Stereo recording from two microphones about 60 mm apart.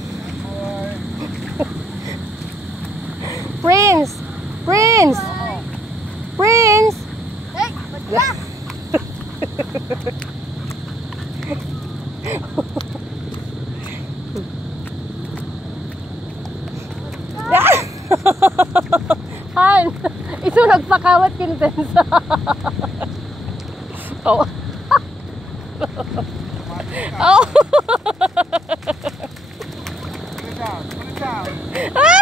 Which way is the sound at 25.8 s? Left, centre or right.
Centre.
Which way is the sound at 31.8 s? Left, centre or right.
Centre.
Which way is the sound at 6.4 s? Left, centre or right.
Right.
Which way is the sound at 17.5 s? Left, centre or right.
Right.